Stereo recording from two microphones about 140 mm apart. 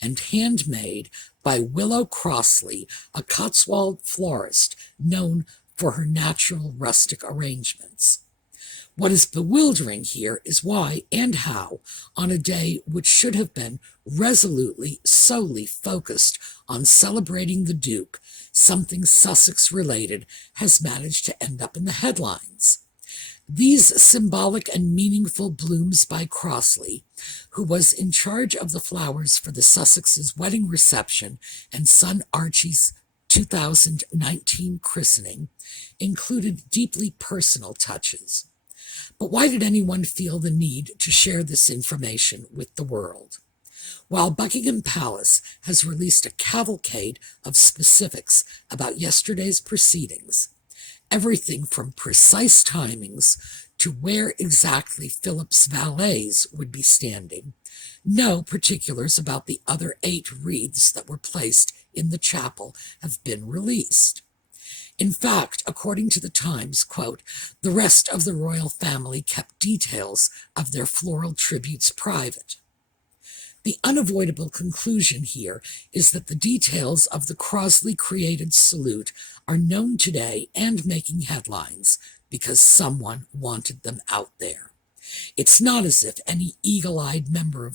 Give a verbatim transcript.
and handmade by Willow Crossley, a Cotswold florist known for her natural rustic arrangements. What is bewildering here is why and how, on a day which should have been resolutely solely focused on celebrating the Duke, something Sussex-related has managed to end up in the headlines. These symbolic and meaningful blooms by Crossley, who was in charge of the flowers for the Sussex's wedding reception and son Archie's two thousand nineteen christening, included deeply personal touches. But why did anyone feel the need to share this information with the world? While Buckingham Palace has released a cavalcade of specifics about yesterday's proceedings, everything from precise timings to where exactly Philip's valets would be standing, no particulars about the other eight wreaths that were placed in the chapel have been released. In fact, according to the Times, quote, the rest of the royal family kept details of their floral tributes private. The unavoidable conclusion here is that the details of the Crossley-created salute are known today and making headlines because someone wanted them out there. It's not as if any eagle-eyed member of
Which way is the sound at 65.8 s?
35° left (ahead or behind).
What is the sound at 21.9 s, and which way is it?
Speech, 40° left (ahead or behind).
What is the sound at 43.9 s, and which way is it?
Speech, 35° left (ahead or behind).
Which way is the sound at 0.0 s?
35° left (ahead or behind).